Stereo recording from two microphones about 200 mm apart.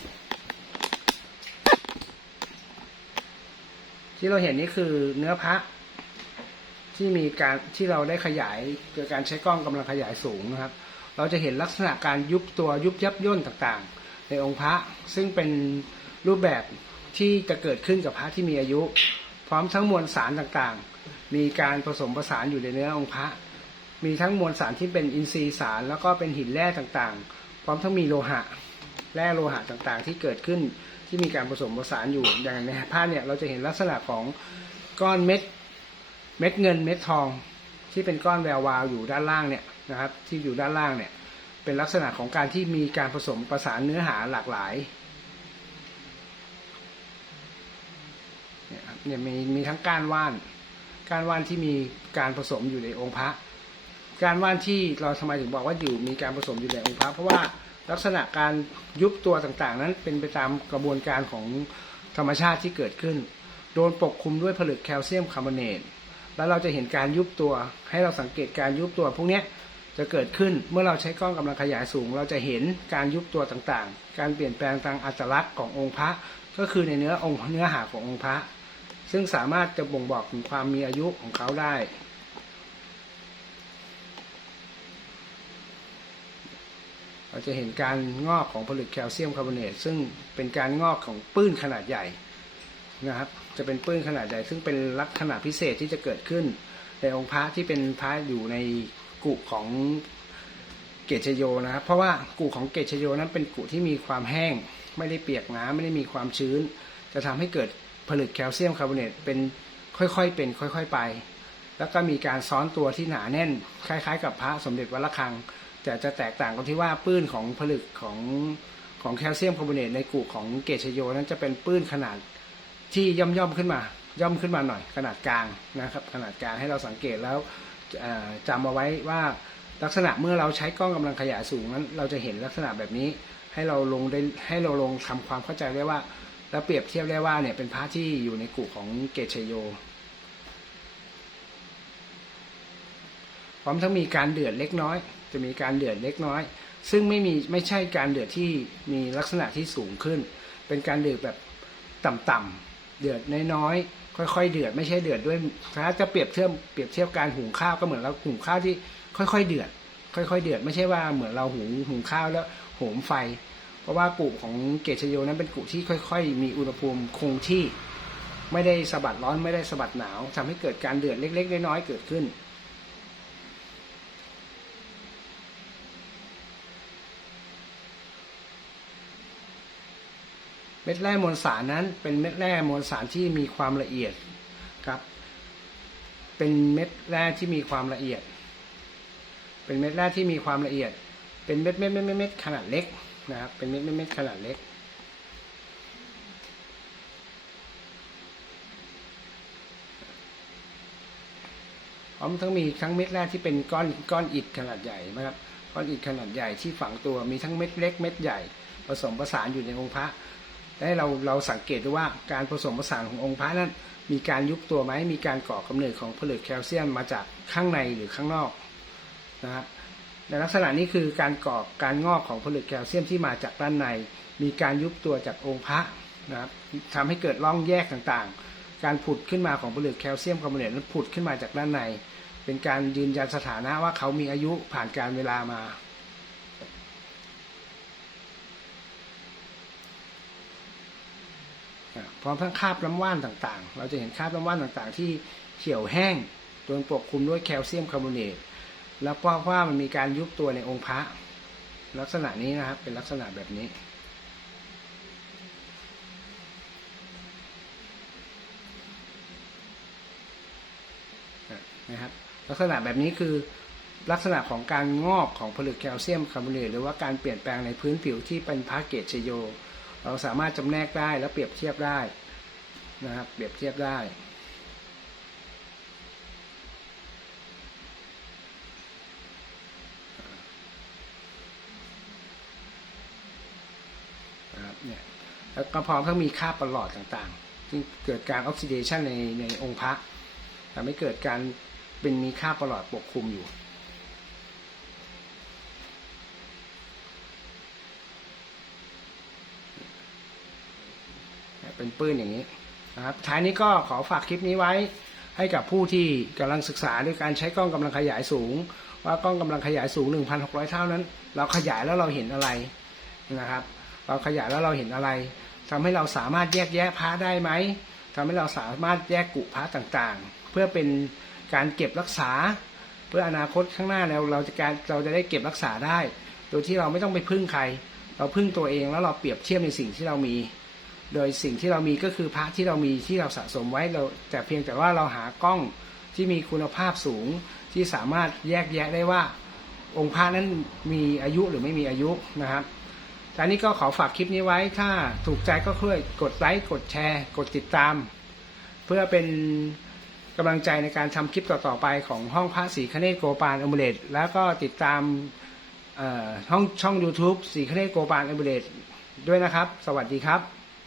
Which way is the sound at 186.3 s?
Centre (ahead or behind).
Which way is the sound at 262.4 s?
Centre (ahead or behind).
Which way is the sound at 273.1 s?
Centre (ahead or behind).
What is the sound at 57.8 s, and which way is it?
Speech, centre (ahead or behind).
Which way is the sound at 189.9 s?
5° right (ahead or behind).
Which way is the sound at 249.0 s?
Centre (ahead or behind).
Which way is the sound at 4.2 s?
10° right (ahead or behind).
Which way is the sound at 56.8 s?
30° left (ahead or behind).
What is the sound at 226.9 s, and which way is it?
Speech, centre (ahead or behind).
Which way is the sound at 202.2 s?
Centre (ahead or behind).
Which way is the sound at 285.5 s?
Centre (ahead or behind).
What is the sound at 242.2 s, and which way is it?
Speech, centre (ahead or behind).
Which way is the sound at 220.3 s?
5° right (ahead or behind).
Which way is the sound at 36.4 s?
5° right (ahead or behind).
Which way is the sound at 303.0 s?
Centre (ahead or behind).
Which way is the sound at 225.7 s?
Centre (ahead or behind).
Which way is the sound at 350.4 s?
Centre (ahead or behind).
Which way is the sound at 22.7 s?
5° right (ahead or behind).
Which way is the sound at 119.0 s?
Centre (ahead or behind).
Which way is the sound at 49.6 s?
5° right (ahead or behind).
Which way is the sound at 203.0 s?
Centre (ahead or behind).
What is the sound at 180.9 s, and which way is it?
Speech, centre (ahead or behind).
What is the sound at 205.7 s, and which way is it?
Speech, centre (ahead or behind).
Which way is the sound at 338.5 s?
Centre (ahead or behind).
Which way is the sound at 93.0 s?
Centre (ahead or behind).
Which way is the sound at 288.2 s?
Centre (ahead or behind).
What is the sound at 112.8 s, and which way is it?
Speech, centre (ahead or behind).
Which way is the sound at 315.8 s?
Centre (ahead or behind).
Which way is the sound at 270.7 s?
Centre (ahead or behind).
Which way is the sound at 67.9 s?
5° right (ahead or behind).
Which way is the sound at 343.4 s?
Centre (ahead or behind).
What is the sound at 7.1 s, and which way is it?
Speech, 10° right (ahead or behind).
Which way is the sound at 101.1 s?
Centre (ahead or behind).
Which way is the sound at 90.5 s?
Centre (ahead or behind).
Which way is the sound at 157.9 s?
Centre (ahead or behind).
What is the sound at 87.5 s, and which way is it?
Speech, centre (ahead or behind).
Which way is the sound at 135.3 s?
Centre (ahead or behind).